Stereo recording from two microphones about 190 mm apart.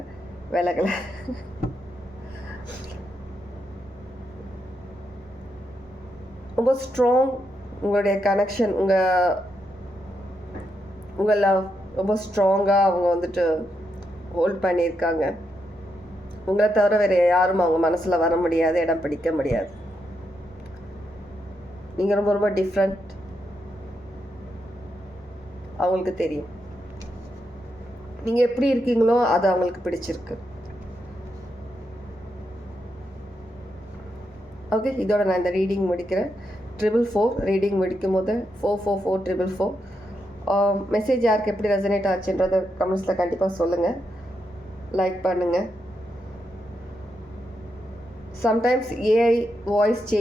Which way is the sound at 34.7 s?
Centre (ahead or behind).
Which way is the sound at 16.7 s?
Centre (ahead or behind).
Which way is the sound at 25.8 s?
Centre (ahead or behind).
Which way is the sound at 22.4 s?
Centre (ahead or behind).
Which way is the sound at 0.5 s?
5° left (ahead or behind).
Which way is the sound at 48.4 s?
5° right (ahead or behind).